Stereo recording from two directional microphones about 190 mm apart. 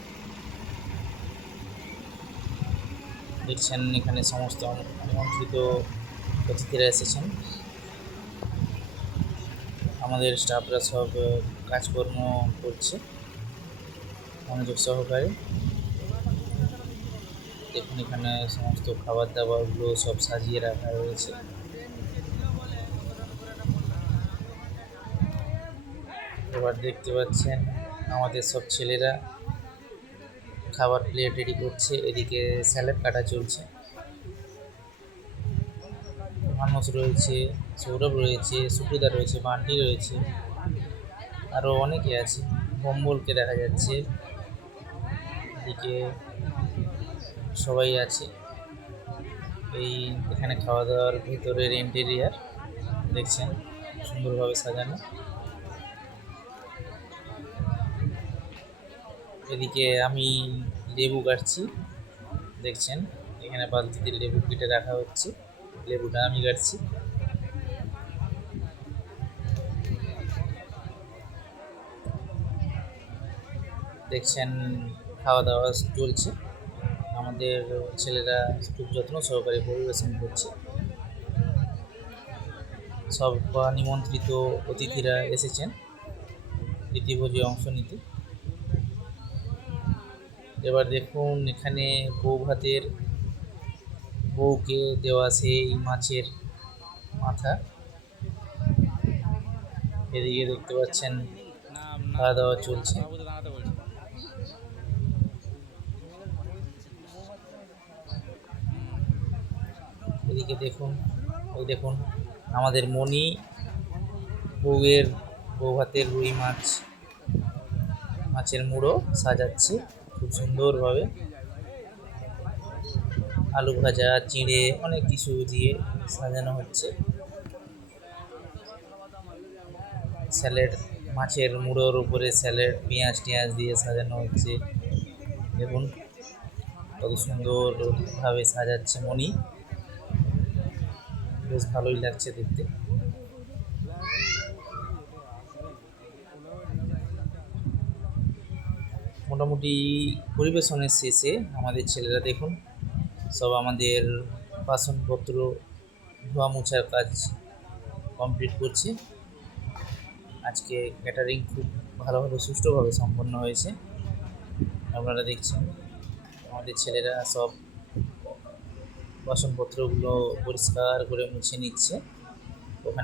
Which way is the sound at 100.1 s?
Centre (ahead or behind).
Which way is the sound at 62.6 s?
5° right (ahead or behind).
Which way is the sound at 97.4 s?
Centre (ahead or behind).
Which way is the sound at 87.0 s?
Centre (ahead or behind).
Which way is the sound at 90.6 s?
Centre (ahead or behind).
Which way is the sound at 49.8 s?
Centre (ahead or behind).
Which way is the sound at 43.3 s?
5° right (ahead or behind).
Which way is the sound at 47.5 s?
Centre (ahead or behind).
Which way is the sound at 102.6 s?
30° right (ahead or behind).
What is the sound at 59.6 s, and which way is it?
Speech, 5° right (ahead or behind).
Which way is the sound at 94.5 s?
Centre (ahead or behind).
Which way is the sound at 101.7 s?
25° right (ahead or behind).